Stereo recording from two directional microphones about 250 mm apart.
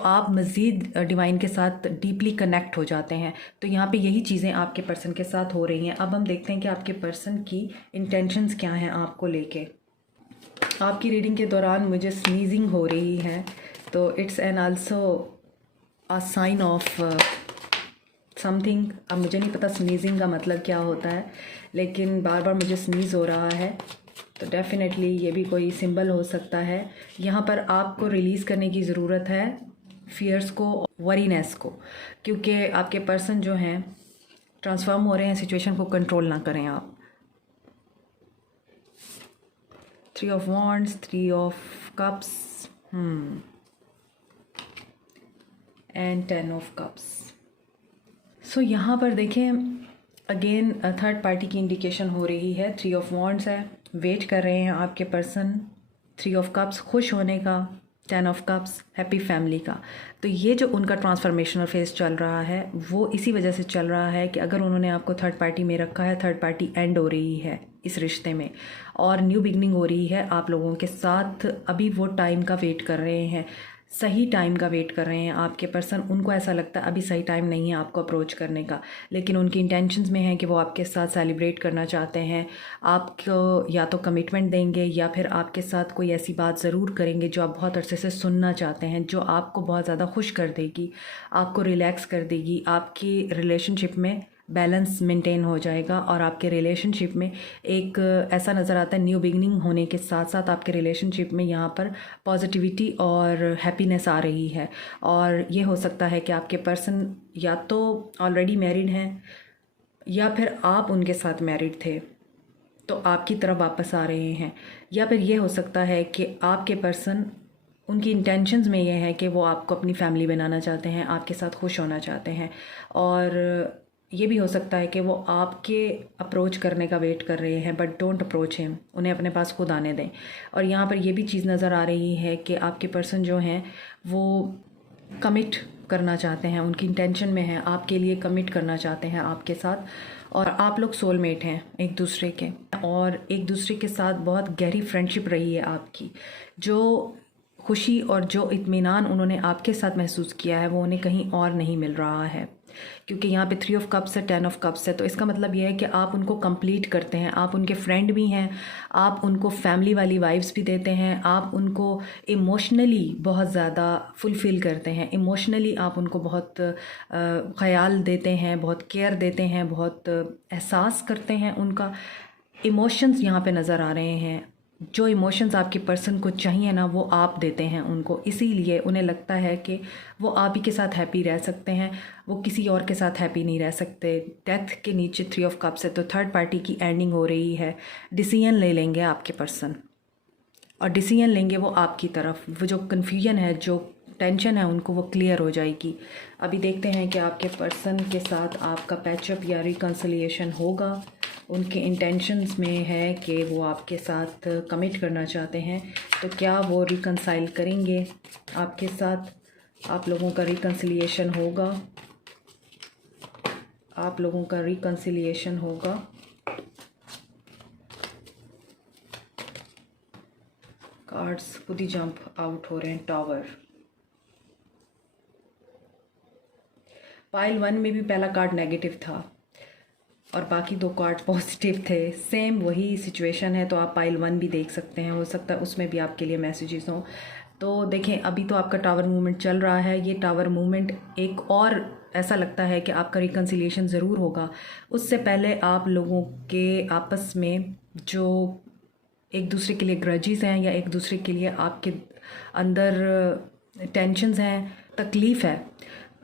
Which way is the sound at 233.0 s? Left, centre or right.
Left.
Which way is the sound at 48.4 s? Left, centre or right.
Left.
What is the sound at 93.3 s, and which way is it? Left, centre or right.
Speech, left.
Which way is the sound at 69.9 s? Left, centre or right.
Left.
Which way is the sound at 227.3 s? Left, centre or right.
Left.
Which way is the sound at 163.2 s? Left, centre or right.
Left.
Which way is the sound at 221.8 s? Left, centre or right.
Left.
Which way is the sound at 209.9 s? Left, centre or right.
Left.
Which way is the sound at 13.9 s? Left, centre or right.
Left.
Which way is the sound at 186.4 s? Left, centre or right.
Left.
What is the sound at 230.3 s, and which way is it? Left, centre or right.
A woman's voice, left.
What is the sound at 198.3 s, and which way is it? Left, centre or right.
Speech, left.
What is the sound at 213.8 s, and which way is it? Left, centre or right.
A woman's voice, left.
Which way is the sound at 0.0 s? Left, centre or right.
Left.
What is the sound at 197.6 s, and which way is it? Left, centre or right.
Speech, left.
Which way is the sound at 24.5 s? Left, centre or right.
Left.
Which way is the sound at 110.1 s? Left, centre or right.
Left.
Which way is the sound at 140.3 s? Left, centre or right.
Left.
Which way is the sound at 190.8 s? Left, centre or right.
Left.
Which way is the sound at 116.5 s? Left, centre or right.
Left.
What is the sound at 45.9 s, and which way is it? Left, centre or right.
Speech, left.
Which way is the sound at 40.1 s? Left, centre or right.
Left.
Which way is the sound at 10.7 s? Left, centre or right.
Left.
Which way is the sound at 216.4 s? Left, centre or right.
Centre.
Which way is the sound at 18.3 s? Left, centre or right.
Left.